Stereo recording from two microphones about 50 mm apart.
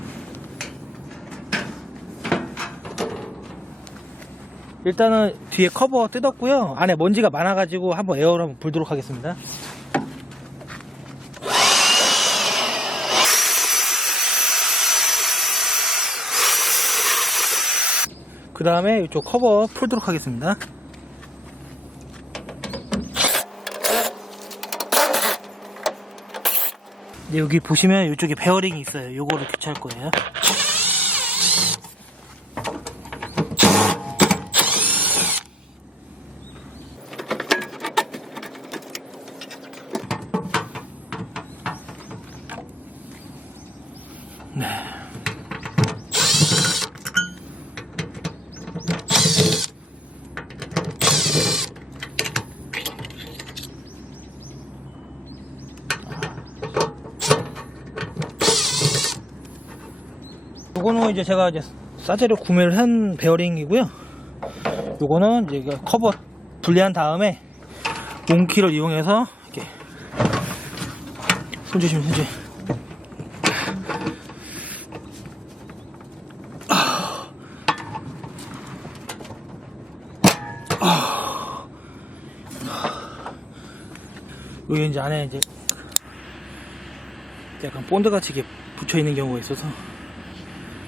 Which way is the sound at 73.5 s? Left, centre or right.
Right.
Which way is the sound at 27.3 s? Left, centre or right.
Right.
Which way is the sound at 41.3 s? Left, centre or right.
Centre.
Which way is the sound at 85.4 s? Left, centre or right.
Centre.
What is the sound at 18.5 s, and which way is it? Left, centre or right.
Speech, right.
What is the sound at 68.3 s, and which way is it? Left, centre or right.
Speech, right.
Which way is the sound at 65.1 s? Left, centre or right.
Right.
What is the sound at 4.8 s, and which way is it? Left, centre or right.
Speech, right.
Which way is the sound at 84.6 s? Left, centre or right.
Right.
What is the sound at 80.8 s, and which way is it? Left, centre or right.
Gasp, right.